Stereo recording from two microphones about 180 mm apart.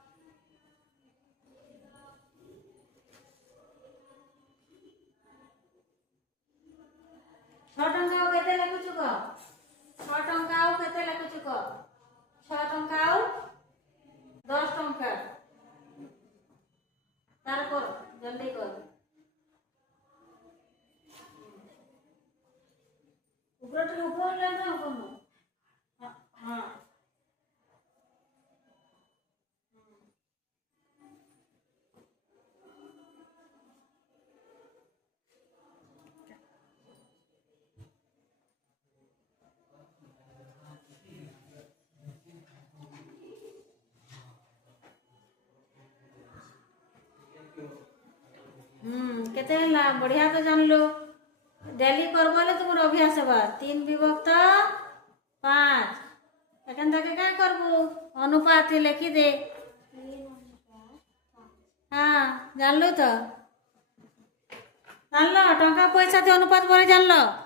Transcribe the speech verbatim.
छ टंका केते लिखुछु क छ टंका केते लिखुछु क छ टंका दस टंका तार कर जल्दी कर ऊपर तो ऊपर लेना कोनो हां केते ला बढ़िया तो जान लो डेली करबले तुम अभ्यास बा तीन विभक्त पाँच एखन तक क्या करबू अनुपात लिखी दे हाँ जान लो तो जान लो टंका पैसा अनुपात बोले जान लो।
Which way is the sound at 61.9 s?
70° left (ahead or behind).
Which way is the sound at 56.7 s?
70° left (ahead or behind).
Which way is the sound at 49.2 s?
70° left (ahead or behind).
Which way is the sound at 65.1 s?
75° left (ahead or behind).